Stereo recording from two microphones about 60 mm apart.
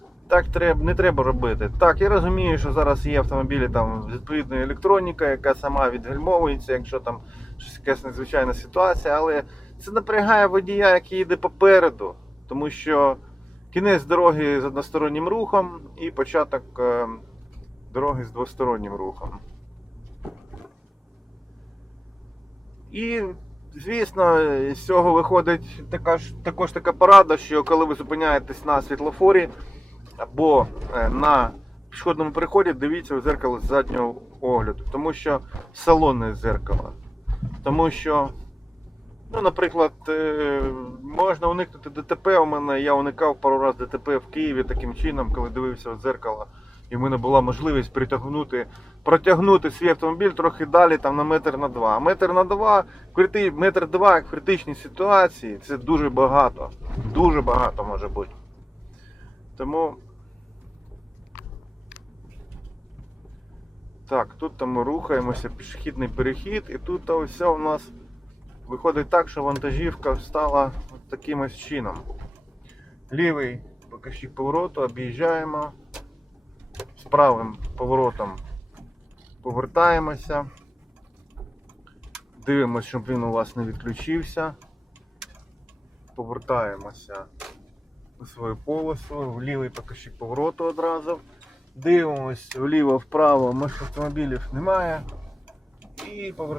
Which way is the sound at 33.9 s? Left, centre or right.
Centre.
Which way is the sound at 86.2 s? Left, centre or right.
Centre.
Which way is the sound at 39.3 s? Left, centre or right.
Centre.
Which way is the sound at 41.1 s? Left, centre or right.
Centre.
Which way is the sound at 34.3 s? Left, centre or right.
Centre.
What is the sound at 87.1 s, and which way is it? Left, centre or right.
Speech, centre.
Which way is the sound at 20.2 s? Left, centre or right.
Centre.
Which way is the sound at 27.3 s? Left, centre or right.
Centre.